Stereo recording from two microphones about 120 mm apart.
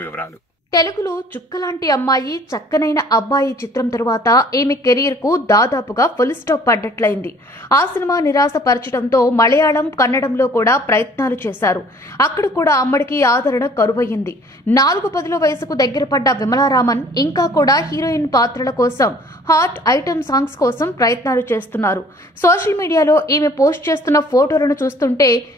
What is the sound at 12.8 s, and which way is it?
A woman's voice, 25° left (ahead or behind).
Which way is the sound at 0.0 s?
15° left (ahead or behind).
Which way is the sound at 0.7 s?
30° left (ahead or behind).